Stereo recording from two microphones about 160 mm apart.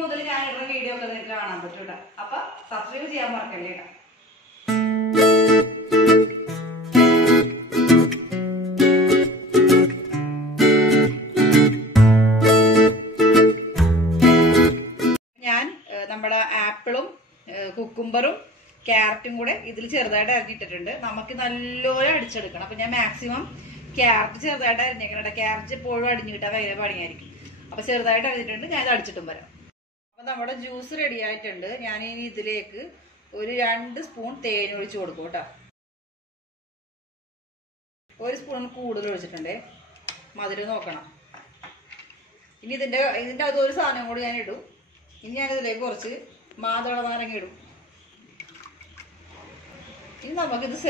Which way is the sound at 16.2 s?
45° left (ahead or behind).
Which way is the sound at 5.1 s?
Centre (ahead or behind).